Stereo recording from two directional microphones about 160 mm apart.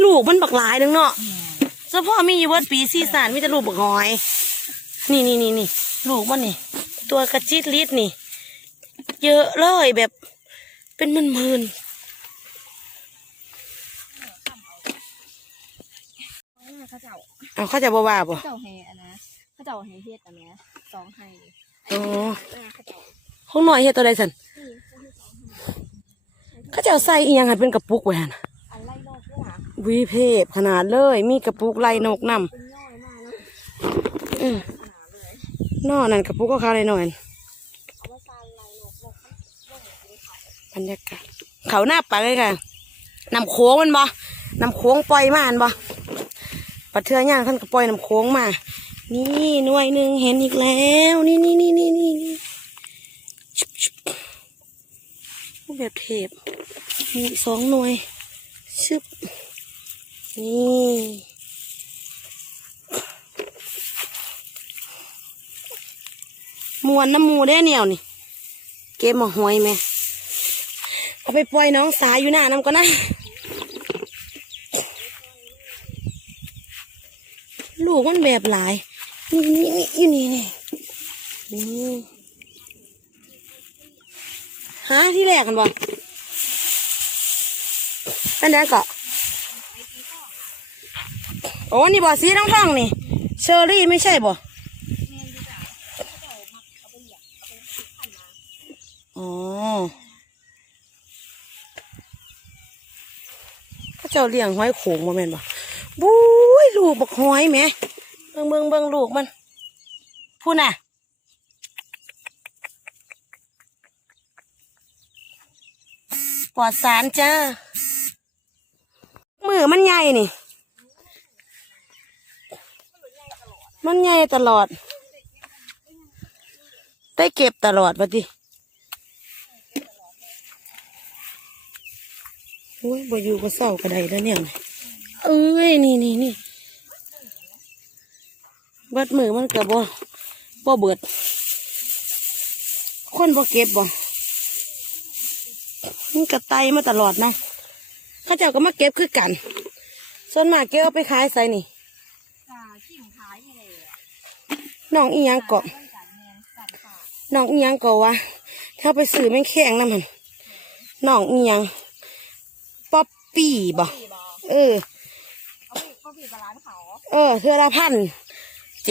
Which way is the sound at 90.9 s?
30° right (ahead or behind).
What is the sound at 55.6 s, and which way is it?
Snake, 10° right (ahead or behind).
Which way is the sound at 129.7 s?
75° right (ahead or behind).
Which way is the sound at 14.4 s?
60° right (ahead or behind).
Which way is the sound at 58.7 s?
60° right (ahead or behind).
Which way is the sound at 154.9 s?
60° right (ahead or behind).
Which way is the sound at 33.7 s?
35° right (ahead or behind).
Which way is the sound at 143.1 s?
60° right (ahead or behind).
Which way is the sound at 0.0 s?
50° right (ahead or behind).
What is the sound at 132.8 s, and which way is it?
Speech, 55° right (ahead or behind).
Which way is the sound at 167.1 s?
50° right (ahead or behind).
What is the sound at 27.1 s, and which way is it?
Speech, 20° right (ahead or behind).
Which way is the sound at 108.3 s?
5° right (ahead or behind).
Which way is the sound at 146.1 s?
40° right (ahead or behind).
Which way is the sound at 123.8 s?
30° right (ahead or behind).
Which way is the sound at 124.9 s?
10° right (ahead or behind).